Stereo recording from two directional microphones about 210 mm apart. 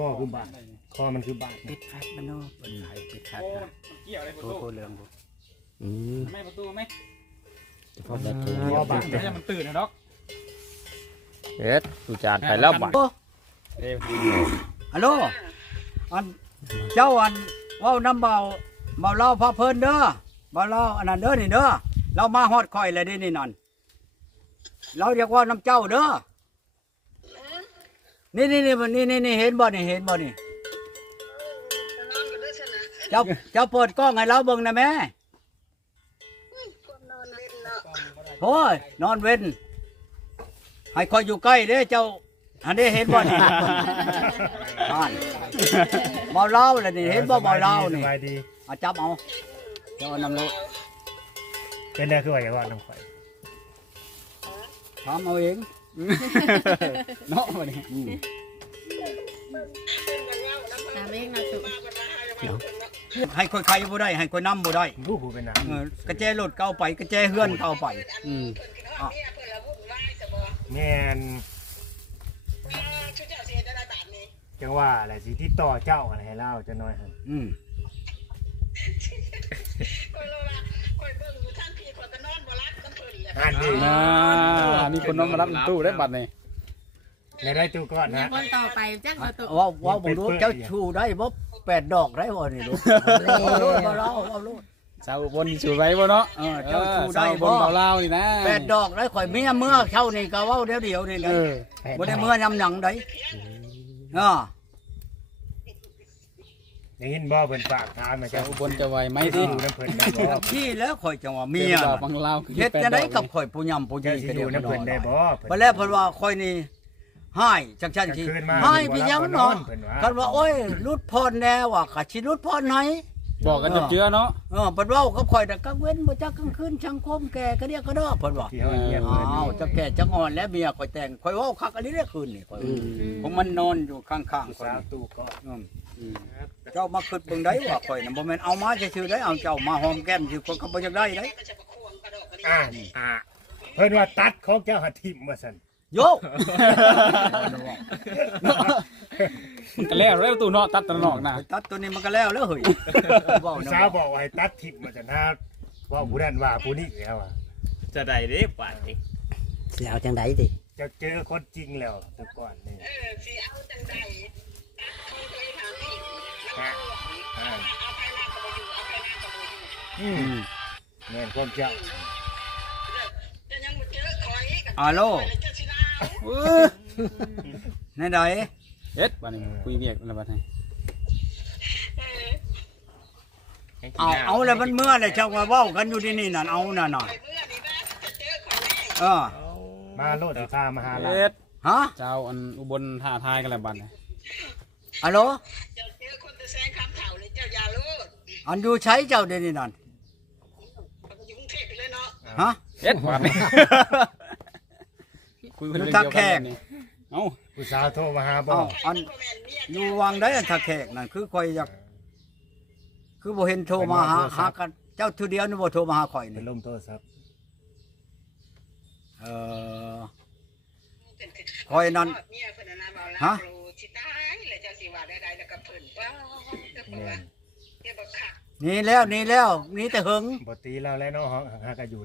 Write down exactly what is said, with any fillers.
ข้อคือบาทคอมันคือบาทเป็ดคัดมันเนาะเป็นไข่เป็ดคัดนะตัวโตเหลืองบุอืมไม่ประตูไหมจะพอแบบคอบาทให้มันตื่นนะดอกเอ็ดตูจานไข่แล้วบาทฮัลโหลอันเจ้าอันว่าน้ำเบาเบาเล่าพาเพลินเด้อเบาเล่าอันนั้นเด้อนี่เด้อเรามาฮอดคอยเลยได้นี่นอนเราเรียกว่าน้ำเจ้าเด้อนี่นี่นี่นี่นี่นี่เห็นบ่นี่เห็นบ่นี่เจ้าเจ้าเปิดกล้องให้เราเบิ่งนะแม่โอ้ยนอนเว้นให้คอยอยู่ใกล้เด้เจ้าอันนี้เห็นบ่นี่อ่านเบาเล่าเลยนี่เห็นบ่เบาเล่านี่เอาจับเอาเจ้าน้ำรถเป็นได้คือว่าน้ำไฟทำเอาเองเนาะมาดิทำเองนะสุให้คนใครบ่ได้ให้คนน้ำบ่ได้รู้ผู้เป็นน้ำกระเจรถเก่าไปกระเจเฮือนเก่าไปแม่นจังว่าอะไรสิที่ต่อเจ้าอะไรให้เล่าจะน้อยฮะอืมอันนี้นะมีคนน้องมารับตู้ได้บัตรนี่ในได้ตู้ก่อนนะคนต่อไปจ้างตู้ว้าวว้าวผมรู้เจ้าชูได้บ๊อบแปดดอกได้บ่นี่ลูกเอาลูกเอาลูกเอาลูกชาวบนชูไรบ่เนาะเจ้าชูได้บ่เบาเล่านี่นะแปดดอกได้ข่อยเมียเมื่อเช่านี่ก็ว้าวเดียวเดียวนี่เลยบ่ได้เมื่อยำหนังได้เนาะได้ยินบ่เพิ่นฝากถามมาเจ้าอุบลจะไหวไหมที่อยู่น้ำเพิ่นได้บ่ที่แล้วข่อยจังว่าเมียเฮ็ดจะได้กับข่อยผู้ยำผู้ยีก็อยู่น้ำเพิ่นได้บ่พอแล้วเพิ่นว่าข่อยนี่ให้จังซั่นสิให้พี่ยังเนาะคันว่าโอ้ยรุดพรแน่ว่าข้าสิรุดพรไหนบอกกันจับเจือเนาะเออเพิ่นเว้ากับข่อยแต่กลางเว้นบ่จักกลางคืนช่างคมแก่ก็เรียกก็ดอกเพิ่นว่าอ้าวจักแก่จักอ่อนแล้วเมียข่อยแต่งข่อยเว้าคักอันนี้ได้คืนนี่ข่อยผมมันนอนอยู่ข้างๆข่อยตู้ก็เจ้ามาขึ้นเบิ่งได้ว่าข่อยน่ะบ่แม่นเอามาซื่อๆได้เอาเจ้ามาหอมแก้มสิคนก็บ่อยากได้ได้อ่าอ่าเพิ่นว่าตัดของเจ้าหาทิ่มว่าซั่นโยมันก็แล้วแล้วตู้เนาะตัดตะนอกน่ะตัดตัวนี้มันก็แล้วแล้วเฮ้ยเว้าสาวบอกว่าให้ตัดทิ่มว่าซั่นฮะว่าผู้นั้นว่าผู้นี้แล้วอ่ะจะได้เด้ปานนี้สิเอาจังได๋ติจะเจอคนจริงแล้วแต่ก่อนนี่เออสิเอาจังได๋อืมเงินความเจ้าฮัลโหลนี่ไหนเอ็ดวันนี้คุยเรียกอะไรบ้างเอาเอาเลยมันเมื่อเลยเจ้าว่าเว้ากันอยู่ที่นี่นั่นเอาน่ะน่ะเออมาโลดพามาหาเราฮะเจ้าอันอุบลท่าทายกันอะไรบ้างฮัลโหลอันดูใช้เจ้าเดี๋ยวนี้นั่นฮะเอ็ดวันนี้คุยกันทักแขกเอ้าผู้สาวโทรมาหาบ่อันอยู่วังได้อันทักแขกนั่นคือคอยอยากคือบ่เห็นโทรมาหาหากันเจ้าทีเดียวนี่บ่โทรมาหาข่อยนี่ลมโทรศัพท์เออข่อยนั่นฮะนี่แล้วนี่แล้วนี่แต่หึงบ่ตีแล้วแล้วเนาะหากันอยู่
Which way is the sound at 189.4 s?
55° left (ahead or behind).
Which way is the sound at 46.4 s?
5° left (ahead or behind).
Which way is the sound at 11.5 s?
15° right (ahead or behind).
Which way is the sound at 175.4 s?
50° left (ahead or behind).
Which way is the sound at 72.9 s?
50° left (ahead or behind).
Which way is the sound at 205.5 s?
20° right (ahead or behind).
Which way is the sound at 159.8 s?
40° left (ahead or behind).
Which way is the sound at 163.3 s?
50° left (ahead or behind).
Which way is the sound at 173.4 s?
50° left (ahead or behind).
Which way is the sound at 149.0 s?
55° left (ahead or behind).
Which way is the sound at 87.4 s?
50° left (ahead or behind).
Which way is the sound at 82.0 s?
45° left (ahead or behind).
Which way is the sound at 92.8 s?
20° right (ahead or behind).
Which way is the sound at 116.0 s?
Centre (ahead or behind).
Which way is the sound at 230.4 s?
50° left (ahead or behind).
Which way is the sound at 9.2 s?
Centre (ahead or behind).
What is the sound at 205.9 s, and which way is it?
Speech, centre (ahead or behind).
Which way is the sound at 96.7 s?
20° right (ahead or behind).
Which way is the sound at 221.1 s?
50° left (ahead or behind).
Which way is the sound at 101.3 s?
20° right (ahead or behind).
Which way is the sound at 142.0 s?
45° left (ahead or behind).